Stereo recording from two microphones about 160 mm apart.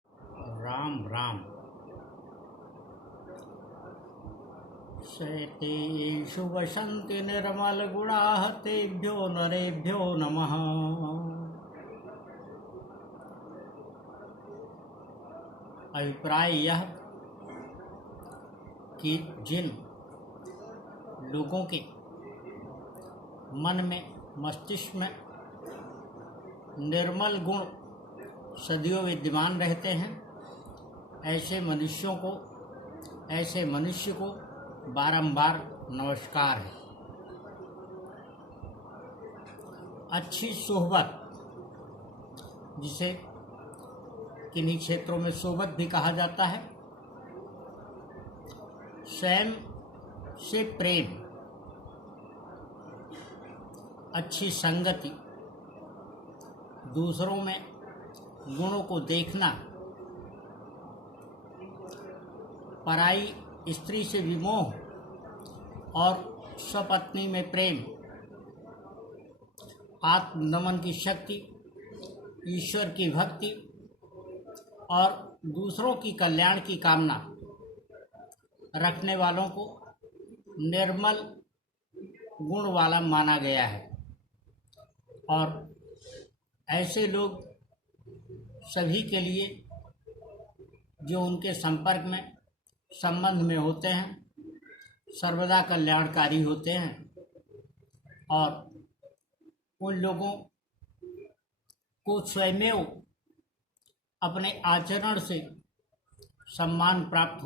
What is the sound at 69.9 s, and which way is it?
Speech, 25° left (ahead or behind).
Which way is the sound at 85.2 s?
25° left (ahead or behind).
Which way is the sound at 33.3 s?
25° left (ahead or behind).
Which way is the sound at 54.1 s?
25° left (ahead or behind).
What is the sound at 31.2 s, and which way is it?
A man's voice, 25° left (ahead or behind).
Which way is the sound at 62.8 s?
25° left (ahead or behind).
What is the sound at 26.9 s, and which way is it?
A man's voice, 25° left (ahead or behind).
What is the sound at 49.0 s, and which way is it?
Speech, 25° left (ahead or behind).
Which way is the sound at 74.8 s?
25° left (ahead or behind).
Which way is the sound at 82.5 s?
25° left (ahead or behind).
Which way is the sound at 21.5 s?
25° left (ahead or behind).